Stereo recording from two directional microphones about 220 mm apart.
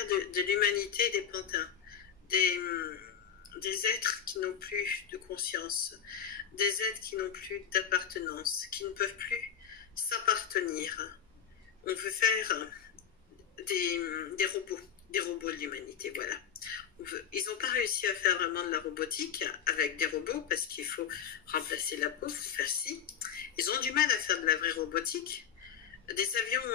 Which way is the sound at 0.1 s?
45° left (ahead or behind).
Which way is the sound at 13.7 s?
45° left (ahead or behind).